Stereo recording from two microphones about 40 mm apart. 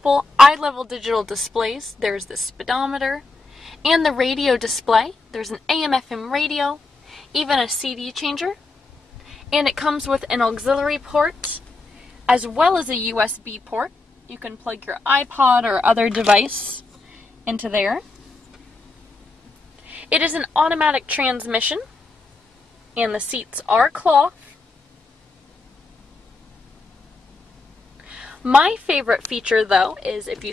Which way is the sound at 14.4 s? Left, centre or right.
Right.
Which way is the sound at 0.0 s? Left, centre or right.
Centre.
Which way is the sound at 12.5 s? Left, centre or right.
Right.